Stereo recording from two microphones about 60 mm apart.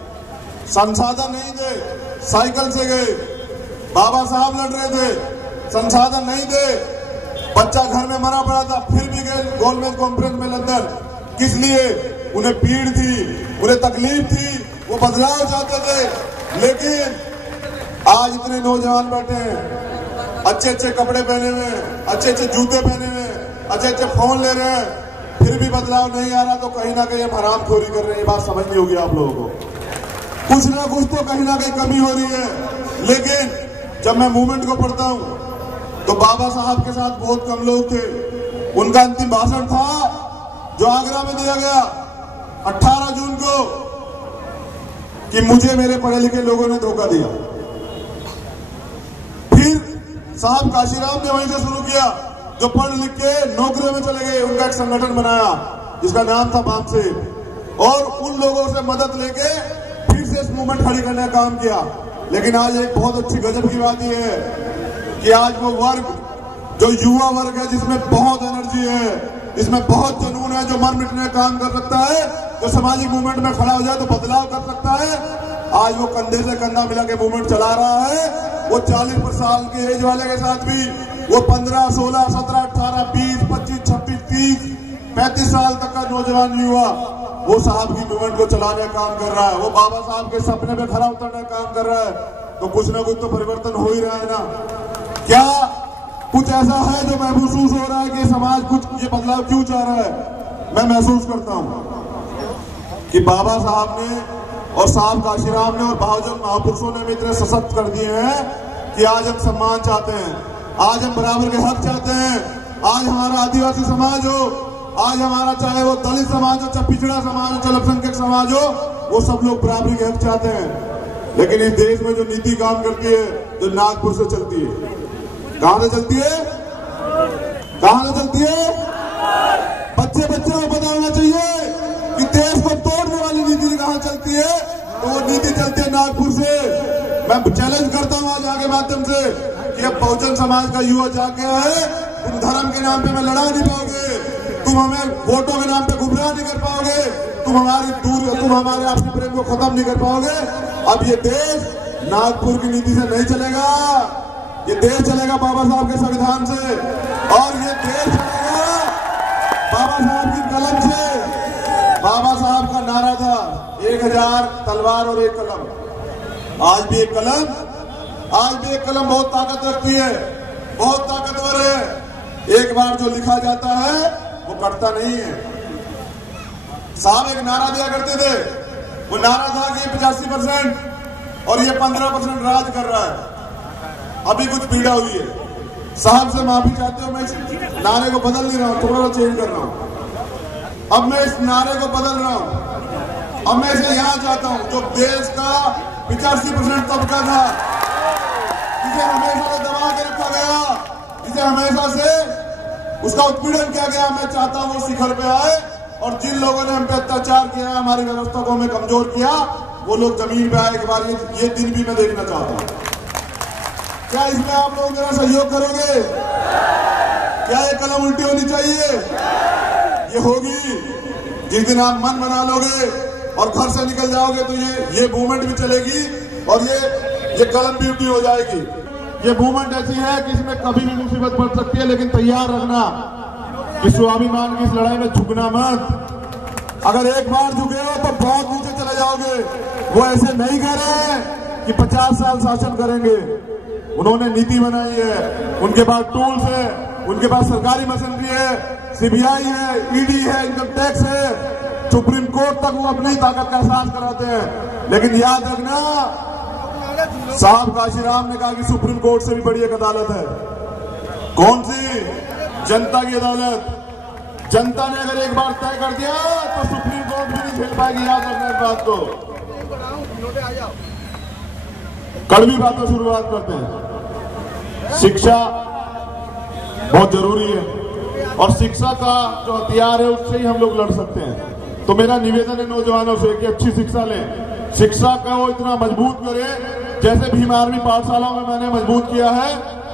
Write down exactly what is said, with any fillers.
संसाधन नहीं थे, साइकिल से गए। बाबा साहब लड़ रहे थे, संसाधन नहीं थे, बच्चा घर में मरा पड़ा था, फिर भी गए गोलमेज कॉन्फ्रेंस में लंदन। किस लिए? उन्हें पीड़ थी, उन्हें तकलीफ थी, वो बदलाव चाहते थे। लेकिन आज इतने नौजवान बैठे हैं, अच्छे अच्छे कपड़े पहने हुए, अच्छे अच्छे जूते पहने हुए, अच्छे अच्छे फोन ले रहे हैं, फिर भी बदलाव नहीं आ रहा। तो कहीं ना कहीं हम हरामखोरी कर रहे हैं। ये बात समझनी होगी आप लोगों को। कुछ ना कुछ तो कहीं ना कहीं कमी हो रही है। लेकिन जब मैं मूवमेंट को पढ़ता हूं तो बाबा साहब के साथ बहुत कम लोग थे। उनका अंतिम भाषण था जो आगरा में दिया गया अठारह जून को कि मुझे मेरे पढ़े लिखे लोगों ने धोखा दिया। फिर साहब काशीराम ने वहीं से शुरू किया, जो पढ़ लिख के नौकरियों में चले गए। उनका एक संगठन बनाया जिसका नाम था बामसे, और उन लोगों से मदद लेके फिर से इस मूवमेंट खड़ी करने का काम किया। लेकिन आज एक बहुत अच्छी गजब की बात यह है कि आज वो वर्ग जो युवा वर्ग है, जिसमें बहुत एनर्जी है, जिसमें बहुत जुनून है, जो मर मिटने का काम कर सकता है, जो सामाजिक मूवमेंट में खड़ा हो जाए तो बदलाव कर सकता है, आज वो कंधे से कंधा मिला के मूवमेंट चला रहा है। वो चालीस साल के एज वाले के साथ भी वो पंद्रह सोलह सत्रह अठारह बीस पच्चीस छब्बीस तीस पैंतीस साल तक का नौजवान युवा वो साहब की मूवमेंट को चलाने का काम कर रहा है। वो बाबा साहब के सपने पे खरा उतरने का काम कर रहा है। तो कुछ ना कुछ तो परिवर्तन हो ही रहा है ना। क्या कुछ ऐसा है जो महसूस हो रहा है कि समाज कुछ ये बदलाव क्यों चाह रहा है? मैं महसूस करता हूं कि बाबा साहब ने और साहब काशीराम ने और बहुजन महापुरुषों ने भी इतने सशक्त कर दिए हैं कि आज हम सम्मान चाहते हैं, आज हम बराबर के हक चाहते हैं। आज हमारा आदिवासी समाज हो, आज हमारा चाहे वो दलित समाज हो, चाहे पिछड़ा समाज हो, चाहे अल्पसंख्यक समाज हो, वो सब लोग बराबरी के हक चाहते हैं। लेकिन इस देश में जो नीति काम करती है, जो नागपुर से चलती है, कहां से चलती है? कहां से चलती है? बच्चे बच्चे को पता होना चाहिए कि देश को तोड़ने वाली नीति कहां चलती है। तो वो नीति चलती है नागपुर से। मैं चैलेंज करता हूं आज आगे माध्यम से कि अब बहुजन समाज का युवा जाके है, तुम धर्म के नाम पे में लड़ा नहीं पाओगे, तुम हमें वोटों के नाम पे गुमराह नहीं कर पाओगे, तुम हमारी दूर तुम हमारे आपसी प्रेम को खत्म नहीं कर पाओगे। अब ये देश नागपुर की नीति से नहीं चलेगा, ये देश चलेगा बाबा साहब के संविधान से, और ये देश चलेगा बाबा साहब की कलम से। बाबा साहब का नारा था एक हजार तलवार और एक कलम। आज भी एक कलम, आज भी एक कलम बहुत ताकत रखती है, बहुत ताकतवर है। एक बार जो लिखा जाता है वो कटता नहीं है। साहब एक नारा दिया करते थे, वो नारा था कि पचासी परसेंट और ये पंद्रह परसेंट राज कर रहा है। अभी कुछ पीड़ा हुई है, साहब से माफी चाहते हो। मैं इस नारे को बदल नहीं रहा हूं, थोड़ा सा चेंज कर रहा हूं। अब मैं इस नारे को बदल रहा हूं। अब मैं इसे यहां चाहता हूं, जो देश का पिचासी परसेंट तबका था, जिसे हमेशा से दबा के रखा गया, जिसे हमेशा से उसका उत्पीड़न किया गया, मैं चाहता हूं वो शिखर पे आए। और जिन लोगों ने हम पे अत्याचार किया, हमारी व्यवस्था को हमें कमजोर किया, वो लोग जमीन पे आए। एक बार ये, ये दिन भी मैं देखना चाहता हूं। क्या इसमें आप लोग मेरा सहयोग करोगे? क्या ये कलम उल्टी होनी चाहिए? ये होगी जिस दिन आप मन बना लोगे और घर से निकल जाओगे, तो ये ये मूवमेंट भी चलेगी और ये ये कलम भी उल्टी हो जाएगी। ये मूवमेंट ऐसी है कि इसमें कभी भी मुसीबत पड़ सकती है, लेकिन तैयार रखना कि स्वाभिमान की इस लड़ाई में झुकना मत। अगर एक बार झुके हो तो बहुत नीचे चले जाओगे। वो ऐसे नहीं कह रहे हैं कि पचास साल शासन करेंगे। उन्होंने नीति बनाई है, उनके पास टूल्स है, उनके पास सरकारी मशीनरी है, सीबीआई है, ईडी है, इनकम टैक्स है, सुप्रीम कोर्ट तक वो अपनी ताकत का एहसास कराते हैं। लेकिन याद रखना, साहब काशीराम ने कहा कि सुप्रीम कोर्ट से भी बड़ी एक अदालत है। कौन सी? जनता की अदालत। जनता ने अगर एक बार तय कर दिया तो सुप्रीम कोर्ट भी नहीं झेल पाएगी। याद रखना इस बात को। कड़वी बातों शुरुआत करते हैं। शिक्षा बहुत जरूरी है और शिक्षा का जो हथियार है उससे ही हम लोग लड़ सकते हैं। तो मेरा निवेदन है नौजवानों से कि अच्छी शिक्षा लें, शिक्षा का वो इतना मजबूत करें जैसे भीम आर्मी पाठशालाओं में मैंने मजबूत किया है।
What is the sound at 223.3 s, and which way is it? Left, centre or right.
A man's voice, left.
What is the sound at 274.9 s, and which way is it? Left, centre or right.
A man's voice, left.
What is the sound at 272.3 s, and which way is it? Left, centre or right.
A man's voice, left.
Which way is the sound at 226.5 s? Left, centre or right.
Left.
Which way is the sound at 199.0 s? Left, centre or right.
Left.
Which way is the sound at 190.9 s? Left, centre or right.
Left.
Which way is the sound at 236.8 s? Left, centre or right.
Left.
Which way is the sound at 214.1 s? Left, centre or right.
Left.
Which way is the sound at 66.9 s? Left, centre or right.
Left.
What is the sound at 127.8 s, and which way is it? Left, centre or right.
A man's voice, left.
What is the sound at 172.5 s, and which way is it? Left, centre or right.
A man's voice, left.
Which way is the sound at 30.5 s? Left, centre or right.
Left.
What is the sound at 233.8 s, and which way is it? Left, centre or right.
A man's voice, left.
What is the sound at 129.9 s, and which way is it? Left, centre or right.
A man's voice, left.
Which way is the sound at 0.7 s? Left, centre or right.
Left.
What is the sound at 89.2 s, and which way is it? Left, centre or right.
A man's voice, left.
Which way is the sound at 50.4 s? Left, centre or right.
Left.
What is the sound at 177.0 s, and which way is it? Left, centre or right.
A man's voice, left.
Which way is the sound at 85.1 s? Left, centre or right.
Left.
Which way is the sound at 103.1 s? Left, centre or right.
Left.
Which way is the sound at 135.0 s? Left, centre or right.
Left.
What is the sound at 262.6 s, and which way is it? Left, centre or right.
A man's voice, left.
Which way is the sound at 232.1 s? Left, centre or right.
Centre.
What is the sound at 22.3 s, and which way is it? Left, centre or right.
A man's voice, left.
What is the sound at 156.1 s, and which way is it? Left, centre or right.
A man's voice, left.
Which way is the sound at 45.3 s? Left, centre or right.
Left.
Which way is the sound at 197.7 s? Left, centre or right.
Right.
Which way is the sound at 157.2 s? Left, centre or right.
Left.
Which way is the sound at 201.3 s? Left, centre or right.
Left.